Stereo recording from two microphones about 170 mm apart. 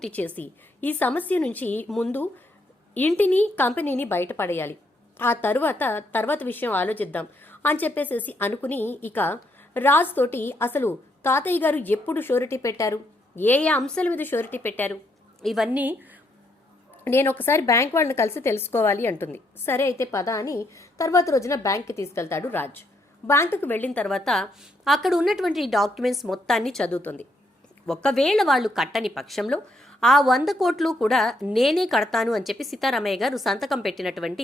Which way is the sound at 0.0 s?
10° left (ahead or behind).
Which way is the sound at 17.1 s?
10° left (ahead or behind).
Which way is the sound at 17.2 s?
10° left (ahead or behind).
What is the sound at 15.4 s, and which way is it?
A woman's voice, centre (ahead or behind).